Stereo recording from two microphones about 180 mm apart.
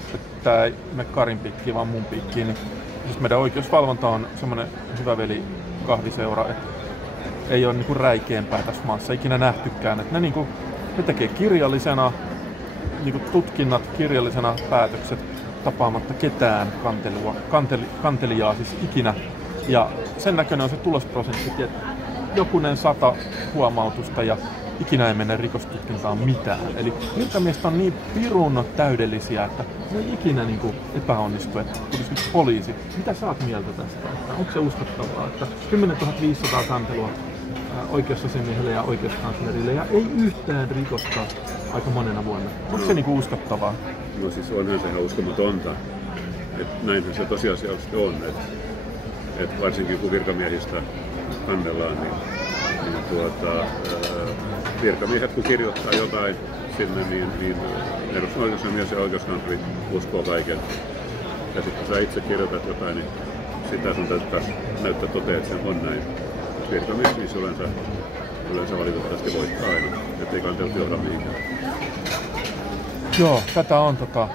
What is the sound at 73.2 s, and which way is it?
Speech, 15° right (ahead or behind).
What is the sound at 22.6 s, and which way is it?
Speech, 10° right (ahead or behind).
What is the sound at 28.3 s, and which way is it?
Speech, 15° right (ahead or behind).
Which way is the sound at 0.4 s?
15° right (ahead or behind).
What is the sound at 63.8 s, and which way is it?
Speech, 20° left (ahead or behind).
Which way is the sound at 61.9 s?
25° left (ahead or behind).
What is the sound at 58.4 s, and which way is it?
Speech, 25° left (ahead or behind).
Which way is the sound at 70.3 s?
25° left (ahead or behind).